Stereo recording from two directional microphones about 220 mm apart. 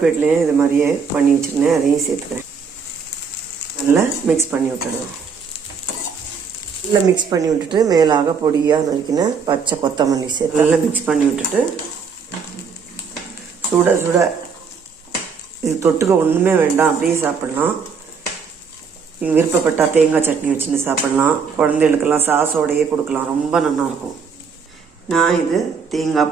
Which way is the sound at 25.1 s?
Centre (ahead or behind).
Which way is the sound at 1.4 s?
Centre (ahead or behind).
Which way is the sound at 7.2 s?
20° right (ahead or behind).